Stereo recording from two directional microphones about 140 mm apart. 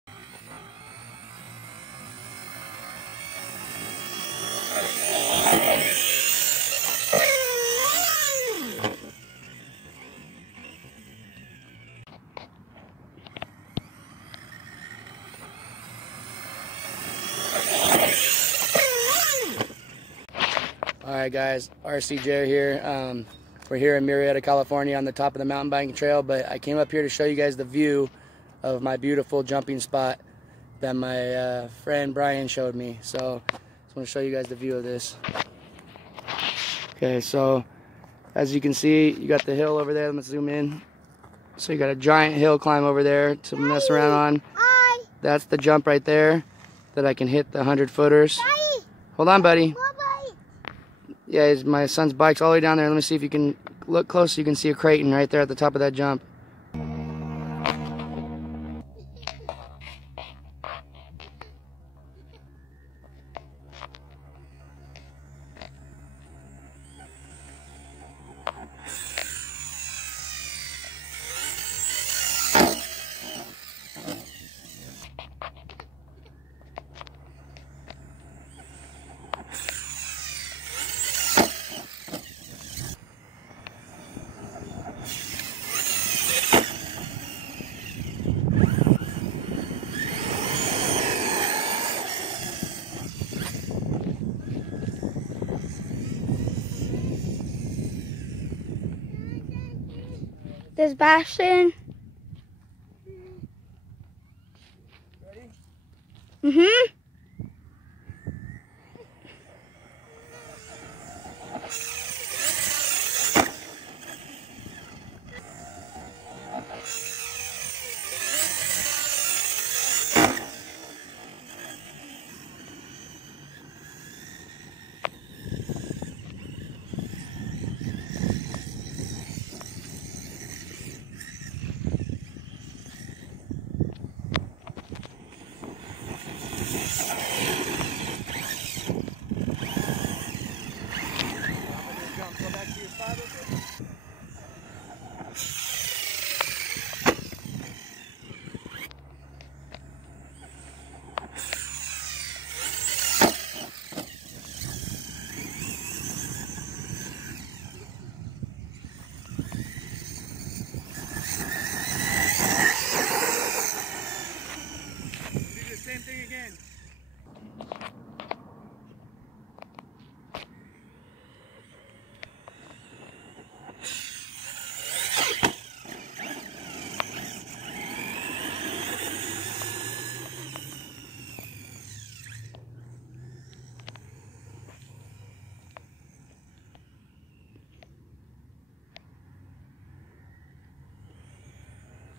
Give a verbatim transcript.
Alright guys, R C J here. Um, we're here in Murrieta, California on the top of the mountain biking trail, but I came up here to show you guys the view of my beautiful jumping spot that my uh, friend Brian showed me. So I just want to show you guys the view of this. Okay, so as you can see, you got the hill over there. Let's zoom in. So you got a giant hill climb over there to mess around on. That's the jump right there that I can hit the hundred footers. Hold on, buddy. Yeah, my son's bike's all the way down there. Let me see if you can look close so you can see a Creighton right there at the top of that jump. There's Bastion. Ready? Mm-hmm.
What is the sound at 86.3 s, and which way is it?
Vehicle, 40° right (ahead or behind).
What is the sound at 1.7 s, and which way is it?
Music, 35° right (ahead or behind).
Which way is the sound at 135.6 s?
40° right (ahead or behind).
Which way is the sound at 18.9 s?
40° right (ahead or behind).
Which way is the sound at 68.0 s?
35° right (ahead or behind).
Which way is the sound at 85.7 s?
25° right (ahead or behind).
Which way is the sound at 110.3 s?
25° right (ahead or behind).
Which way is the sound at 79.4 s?
25° right (ahead or behind).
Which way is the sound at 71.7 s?
50° right (ahead or behind).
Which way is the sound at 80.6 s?
30° right (ahead or behind).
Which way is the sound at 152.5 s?
40° right (ahead or behind).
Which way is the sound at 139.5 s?
35° right (ahead or behind).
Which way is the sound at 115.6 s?
30° right (ahead or behind).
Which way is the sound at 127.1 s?
35° right (ahead or behind).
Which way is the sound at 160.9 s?
25° right (ahead or behind).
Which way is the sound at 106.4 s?
10° right (ahead or behind).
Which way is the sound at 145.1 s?
30° right (ahead or behind).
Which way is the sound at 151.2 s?
25° right (ahead or behind).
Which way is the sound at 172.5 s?
40° right (ahead or behind).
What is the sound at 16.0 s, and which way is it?
Vehicle, 35° right (ahead or behind).